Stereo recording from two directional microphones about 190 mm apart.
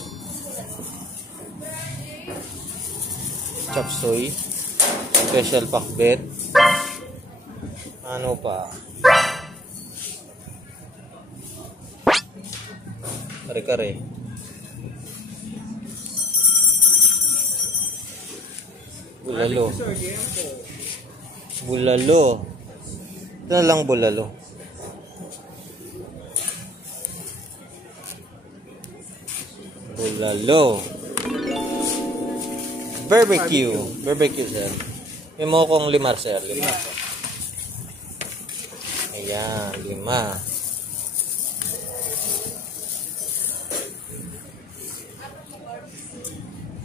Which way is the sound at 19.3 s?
30° right (ahead or behind).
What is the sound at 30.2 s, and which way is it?
Speech, 25° right (ahead or behind).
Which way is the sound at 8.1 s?
15° right (ahead or behind).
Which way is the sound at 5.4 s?
20° right (ahead or behind).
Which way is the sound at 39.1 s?
20° right (ahead or behind).